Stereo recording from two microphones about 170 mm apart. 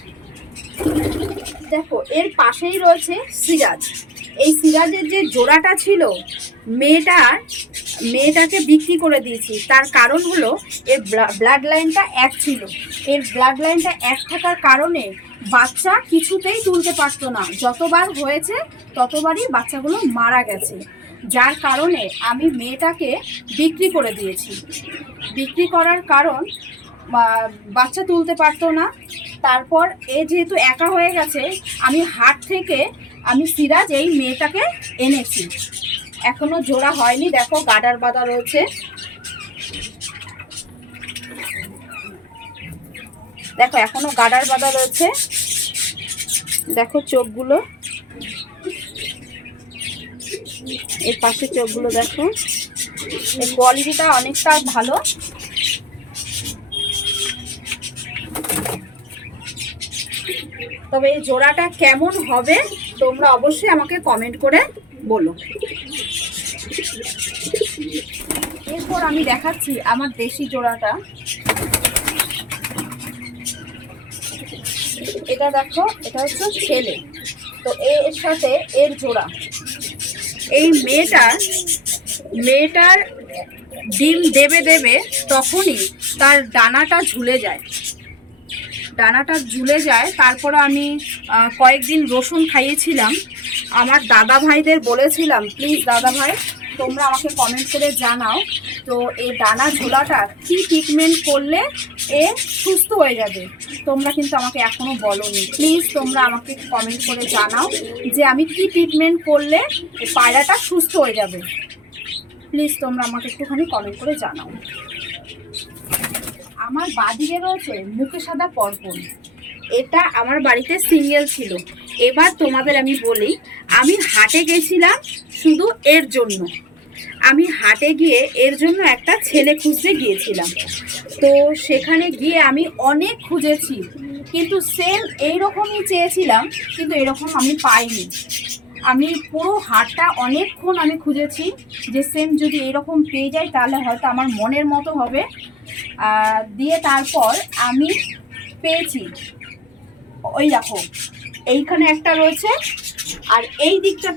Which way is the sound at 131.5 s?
90° right.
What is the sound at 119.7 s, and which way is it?
A woman's voice, 90° right.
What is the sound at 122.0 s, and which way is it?
A woman's voice, 75° right (ahead or behind).